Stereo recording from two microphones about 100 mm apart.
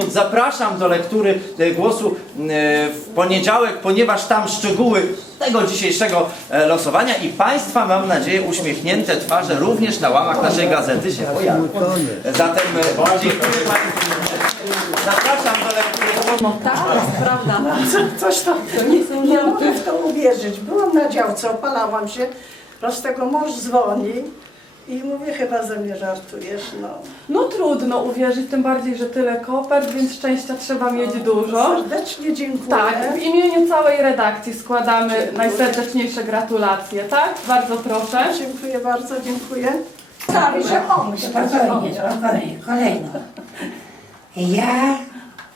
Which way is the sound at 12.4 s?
5° right (ahead or behind).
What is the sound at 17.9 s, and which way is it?
Speech, centre (ahead or behind).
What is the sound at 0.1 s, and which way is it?
Speech, centre (ahead or behind).